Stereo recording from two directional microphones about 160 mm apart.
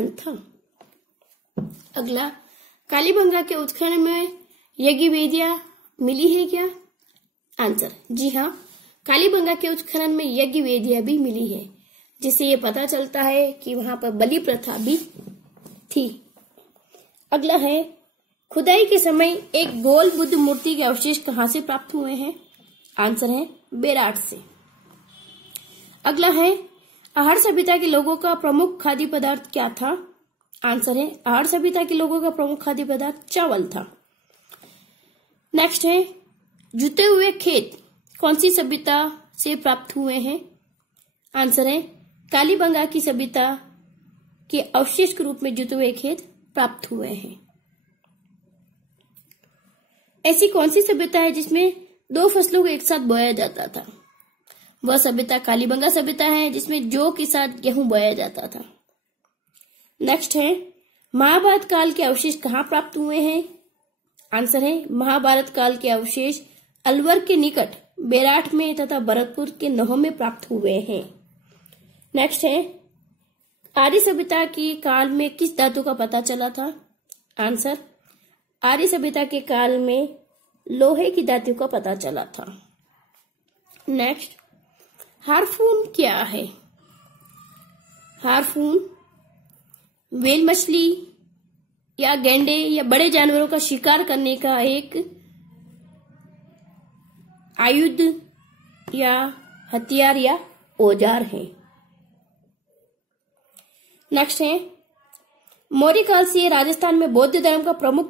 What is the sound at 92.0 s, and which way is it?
A woman's voice, 35° right (ahead or behind).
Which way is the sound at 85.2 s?
40° right (ahead or behind).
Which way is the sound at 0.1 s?
45° right (ahead or behind).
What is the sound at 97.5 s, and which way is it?
A woman's voice, 40° right (ahead or behind).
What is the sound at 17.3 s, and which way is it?
A woman's voice, 45° right (ahead or behind).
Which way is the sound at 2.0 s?
35° right (ahead or behind).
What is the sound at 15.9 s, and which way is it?
A woman's voice, 40° right (ahead or behind).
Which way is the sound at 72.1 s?
40° right (ahead or behind).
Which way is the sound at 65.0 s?
40° right (ahead or behind).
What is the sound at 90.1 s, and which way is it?
A woman's voice, 40° right (ahead or behind).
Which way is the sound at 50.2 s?
40° right (ahead or behind).